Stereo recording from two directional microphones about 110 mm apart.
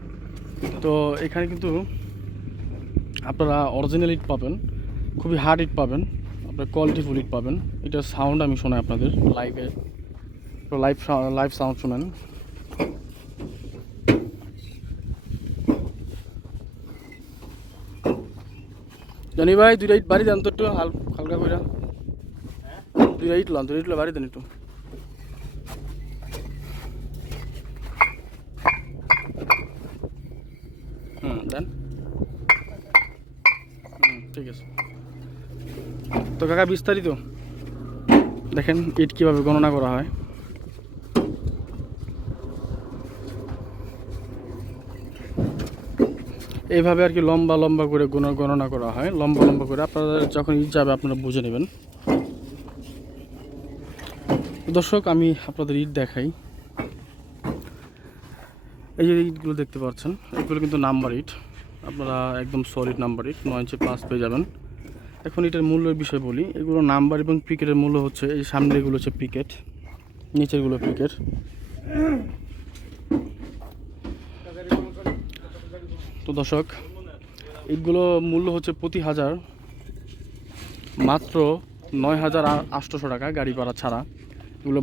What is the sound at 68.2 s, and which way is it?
Speech, 10° right (ahead or behind).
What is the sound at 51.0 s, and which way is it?
A man's voice, 85° left.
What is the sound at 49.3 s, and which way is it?
Speech, 35° left (ahead or behind).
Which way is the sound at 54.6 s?
70° left (ahead or behind).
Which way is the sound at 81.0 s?
15° left (ahead or behind).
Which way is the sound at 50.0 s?
45° left (ahead or behind).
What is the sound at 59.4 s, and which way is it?
Speech, centre (ahead or behind).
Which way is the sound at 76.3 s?
30° left (ahead or behind).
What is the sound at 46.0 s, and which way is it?
Speech, 5° left (ahead or behind).